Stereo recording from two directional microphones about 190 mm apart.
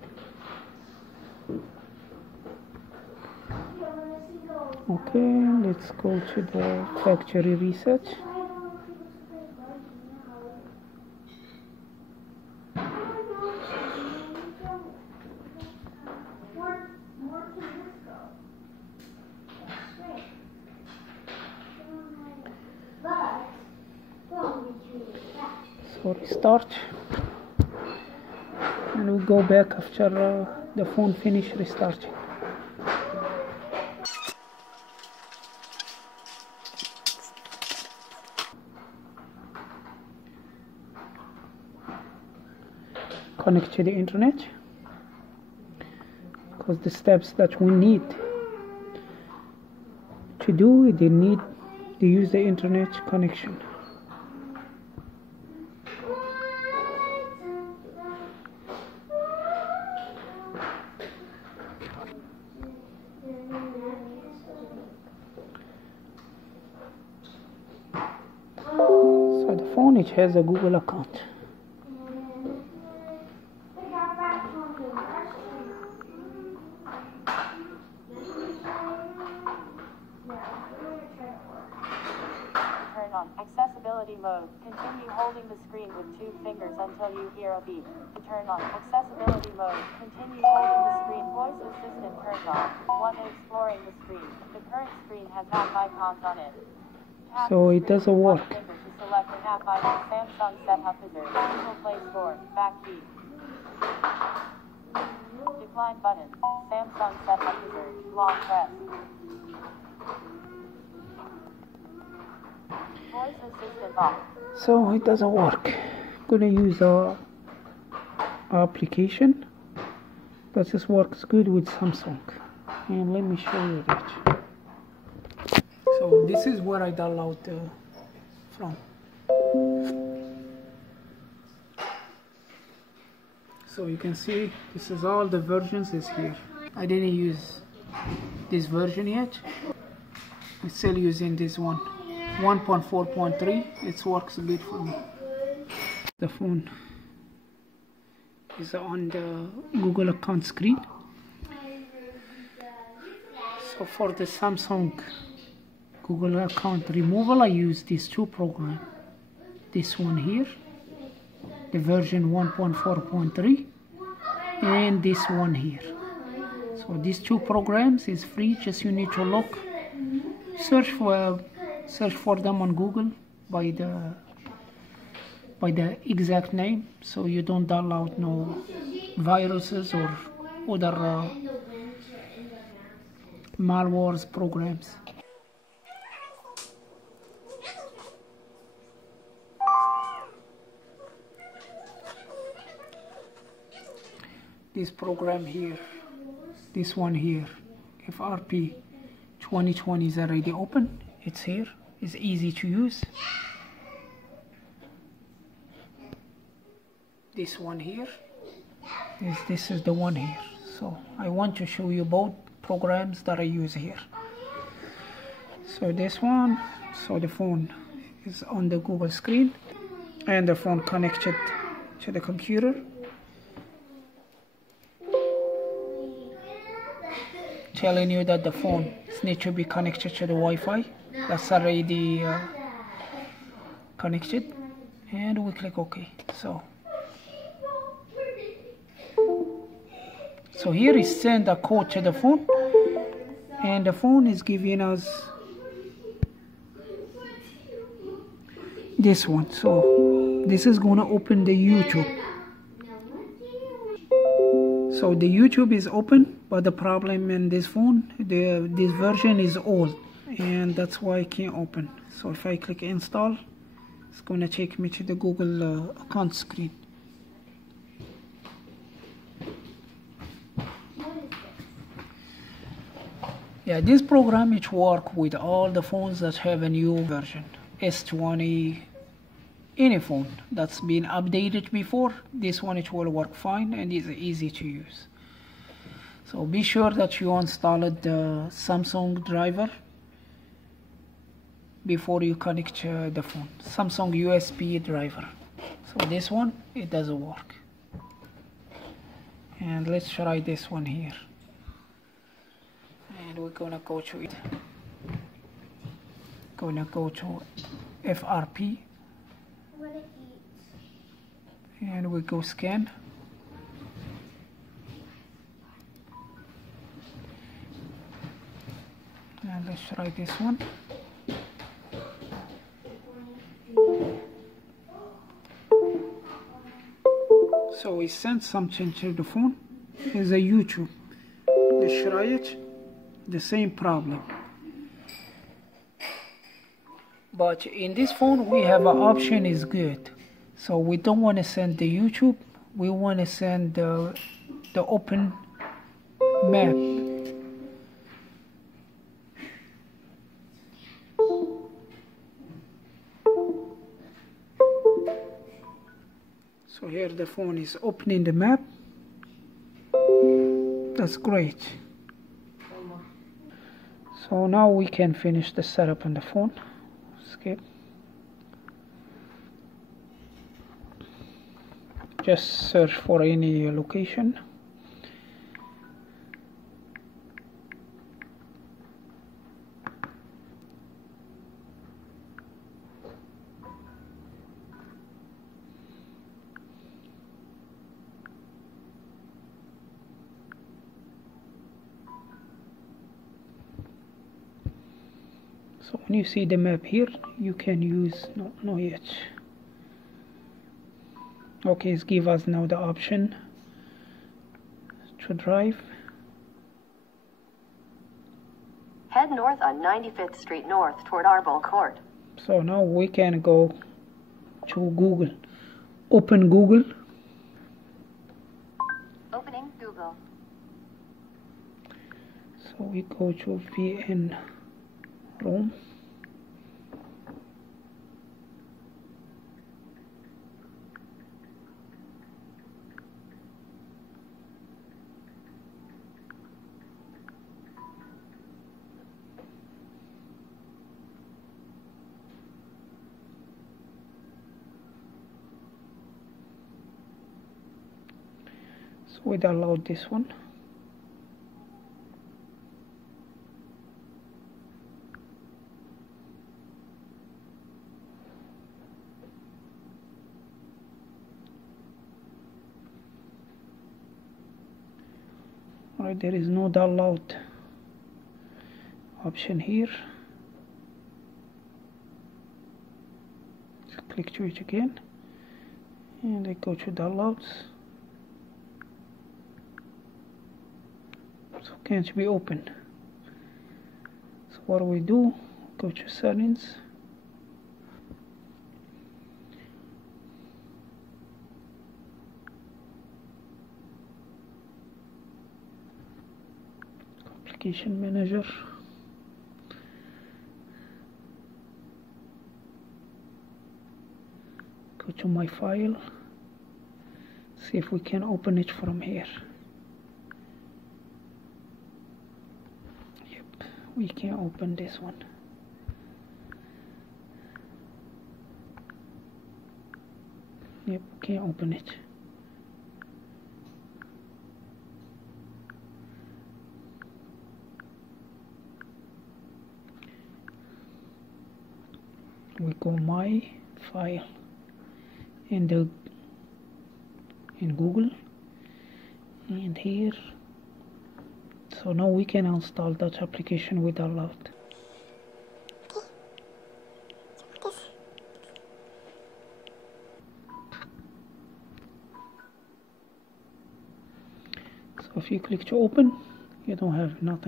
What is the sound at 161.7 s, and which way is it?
Speech, 10° left (ahead or behind).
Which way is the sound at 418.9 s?
5° left (ahead or behind).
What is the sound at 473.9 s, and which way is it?
Speech, 30° right (ahead or behind).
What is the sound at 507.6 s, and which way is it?
Speech, 35° right (ahead or behind).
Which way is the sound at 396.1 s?
35° right (ahead or behind).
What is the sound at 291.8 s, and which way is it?
Speech, 5° left (ahead or behind).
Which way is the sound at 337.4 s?
10° left (ahead or behind).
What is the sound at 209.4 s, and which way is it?
Speech, centre (ahead or behind).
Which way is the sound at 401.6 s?
35° right (ahead or behind).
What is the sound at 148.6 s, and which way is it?
Speech, 5° left (ahead or behind).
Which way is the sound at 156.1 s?
10° left (ahead or behind).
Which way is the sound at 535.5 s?
35° right (ahead or behind).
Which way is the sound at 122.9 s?
35° right (ahead or behind).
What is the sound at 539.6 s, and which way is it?
Speech, 35° right (ahead or behind).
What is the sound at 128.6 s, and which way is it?
Speech, 10° left (ahead or behind).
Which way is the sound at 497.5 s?
35° right (ahead or behind).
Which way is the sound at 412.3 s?
30° right (ahead or behind).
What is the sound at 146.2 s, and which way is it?
Speech, 5° left (ahead or behind).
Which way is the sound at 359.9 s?
15° left (ahead or behind).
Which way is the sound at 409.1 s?
5° left (ahead or behind).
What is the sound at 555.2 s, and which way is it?
Speech, 35° right (ahead or behind).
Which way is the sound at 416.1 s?
45° right (ahead or behind).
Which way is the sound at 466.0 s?
30° right (ahead or behind).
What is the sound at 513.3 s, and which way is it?
Speech, 30° right (ahead or behind).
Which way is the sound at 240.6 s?
5° left (ahead or behind).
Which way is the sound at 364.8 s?
30° right (ahead or behind).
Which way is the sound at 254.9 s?
15° left (ahead or behind).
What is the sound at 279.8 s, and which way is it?
Speech, centre (ahead or behind).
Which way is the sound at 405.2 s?
35° right (ahead or behind).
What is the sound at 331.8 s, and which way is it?
Speech, 15° left (ahead or behind).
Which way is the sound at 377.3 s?
5° left (ahead or behind).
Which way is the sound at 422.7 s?
35° right (ahead or behind).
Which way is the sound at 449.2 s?
35° right (ahead or behind).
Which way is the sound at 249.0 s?
15° left (ahead or behind).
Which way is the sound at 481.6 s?
35° right (ahead or behind).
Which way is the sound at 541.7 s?
35° right (ahead or behind).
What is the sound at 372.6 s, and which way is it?
Speech, 30° right (ahead or behind).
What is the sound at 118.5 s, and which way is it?
Speech, 30° right (ahead or behind).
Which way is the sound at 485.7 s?
35° right (ahead or behind).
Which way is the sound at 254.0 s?
15° left (ahead or behind).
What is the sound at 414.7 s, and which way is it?
Speech, 35° right (ahead or behind).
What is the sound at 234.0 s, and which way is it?
A woman's voice, 5° left (ahead or behind).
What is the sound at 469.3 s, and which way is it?
Speech, 35° right (ahead or behind).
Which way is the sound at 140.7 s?
10° left (ahead or behind).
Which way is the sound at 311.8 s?
10° left (ahead or behind).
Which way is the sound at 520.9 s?
35° right (ahead or behind).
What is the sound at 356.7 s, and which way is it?
Speech, 10° left (ahead or behind).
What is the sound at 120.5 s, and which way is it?
Speech, 35° right (ahead or behind).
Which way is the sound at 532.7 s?
35° right (ahead or behind).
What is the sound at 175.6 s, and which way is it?
A man's voice, 10° left (ahead or behind).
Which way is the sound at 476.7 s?
35° right (ahead or behind).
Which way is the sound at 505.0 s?
35° right (ahead or behind).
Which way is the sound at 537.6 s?
35° right (ahead or behind).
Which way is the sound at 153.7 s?
10° left (ahead or behind).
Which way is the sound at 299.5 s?
Centre (ahead or behind).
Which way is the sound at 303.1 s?
5° left (ahead or behind).